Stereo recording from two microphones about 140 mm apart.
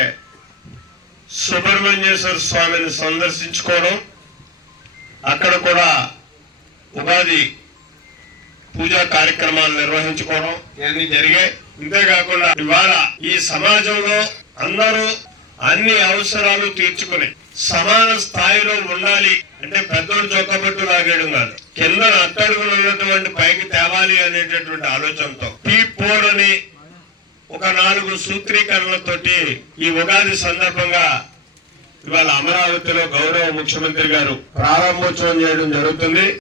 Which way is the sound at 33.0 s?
25° right (ahead or behind).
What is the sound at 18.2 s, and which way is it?
A man's voice, 60° right (ahead or behind).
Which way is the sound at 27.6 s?
60° right (ahead or behind).